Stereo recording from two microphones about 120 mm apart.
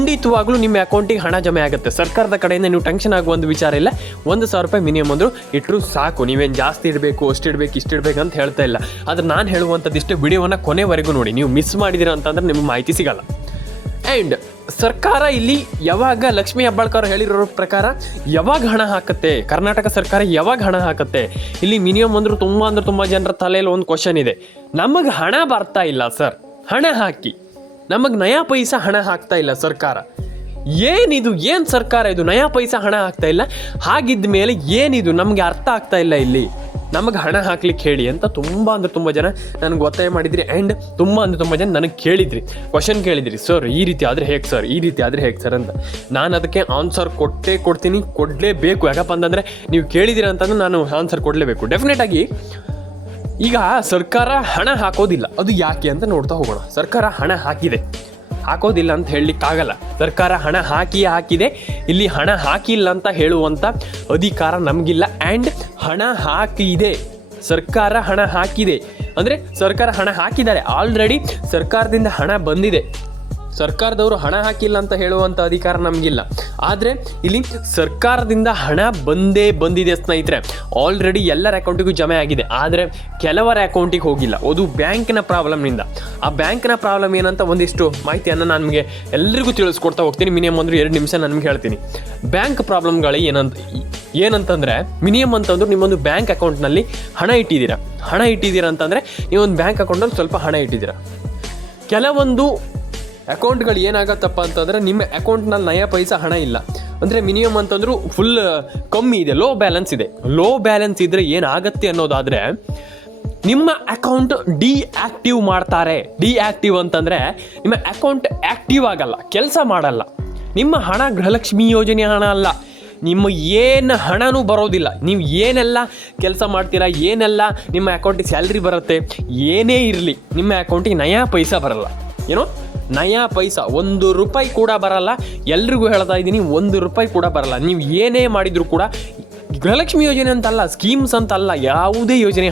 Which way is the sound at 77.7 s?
10° right (ahead or behind).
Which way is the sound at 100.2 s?
15° right (ahead or behind).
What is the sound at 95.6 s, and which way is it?
Speech, 20° left (ahead or behind).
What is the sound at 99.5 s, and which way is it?
Speech, 15° right (ahead or behind).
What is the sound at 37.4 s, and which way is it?
Speech, centre (ahead or behind).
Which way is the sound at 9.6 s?
25° right (ahead or behind).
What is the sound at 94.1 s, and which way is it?
Speech, 10° right (ahead or behind).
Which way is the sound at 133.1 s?
35° right (ahead or behind).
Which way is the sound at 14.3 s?
15° right (ahead or behind).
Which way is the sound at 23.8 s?
5° left (ahead or behind).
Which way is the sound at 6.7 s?
20° right (ahead or behind).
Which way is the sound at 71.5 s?
20° right (ahead or behind).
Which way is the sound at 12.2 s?
10° right (ahead or behind).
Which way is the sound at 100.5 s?
30° right (ahead or behind).